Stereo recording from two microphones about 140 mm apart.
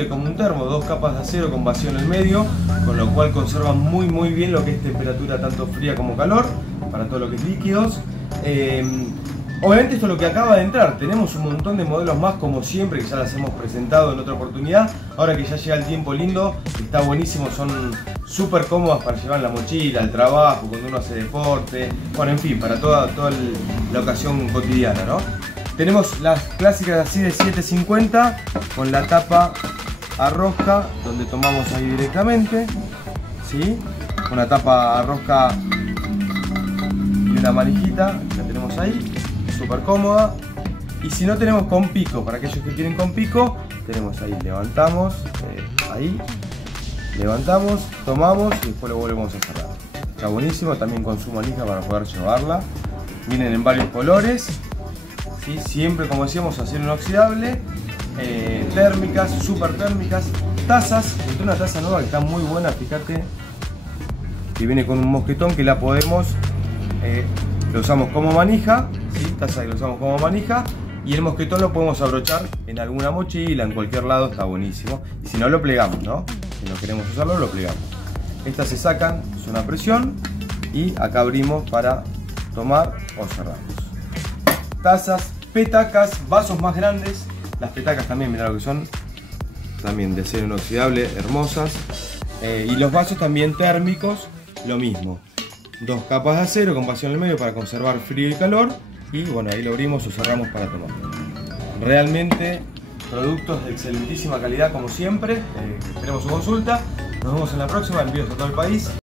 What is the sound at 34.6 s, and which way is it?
Speech, 20° left (ahead or behind).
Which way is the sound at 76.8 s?
20° right (ahead or behind).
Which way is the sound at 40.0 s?
5° left (ahead or behind).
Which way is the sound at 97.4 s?
80° right.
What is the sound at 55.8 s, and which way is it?
Speech, 5° right (ahead or behind).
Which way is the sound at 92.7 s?
40° right (ahead or behind).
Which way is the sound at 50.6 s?
25° right (ahead or behind).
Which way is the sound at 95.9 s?
65° right (ahead or behind).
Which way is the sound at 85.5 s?
5° right (ahead or behind).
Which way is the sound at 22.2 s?
10° right (ahead or behind).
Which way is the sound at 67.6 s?
15° right (ahead or behind).